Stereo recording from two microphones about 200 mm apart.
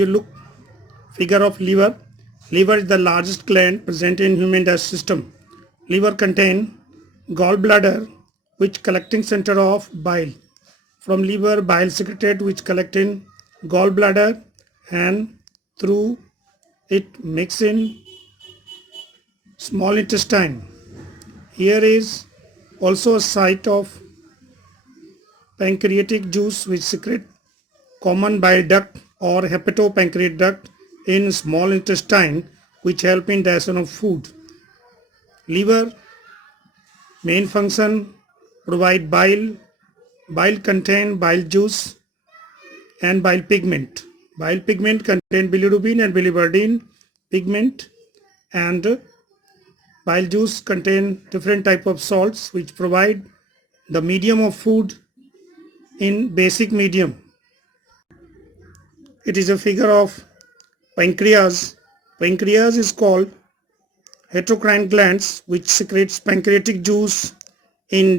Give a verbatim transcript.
you look figure of liver. Liver is the largest gland present in human digestive system. Liver contain gallbladder, which collecting center of bile. From liver, bile secreted, which collect in gallbladder, and through it mix in small intestine. Here is also a site of pancreatic juice, which secrete common bile duct or hepatopancreatic duct in small intestine, which help in digestion of food. Liver main function provide bile. Bile contain bile juice and bile pigment. Bile pigment contain bilirubin and biliverdin pigment, and bile juice contain different type of salts which provide the medium of food in basic medium. It is a figure of pancreas. Pancreas is called heterocrine glands which secretes pancreatic juice in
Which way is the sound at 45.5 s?
25° right (ahead or behind).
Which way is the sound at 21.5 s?
30° right (ahead or behind).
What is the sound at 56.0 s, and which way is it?
Speech, 25° right (ahead or behind).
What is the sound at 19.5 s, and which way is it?
A man's voice, 25° right (ahead or behind).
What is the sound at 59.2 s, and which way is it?
Speech, 25° right (ahead or behind).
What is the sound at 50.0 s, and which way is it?
Speech, 25° right (ahead or behind).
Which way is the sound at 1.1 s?
30° right (ahead or behind).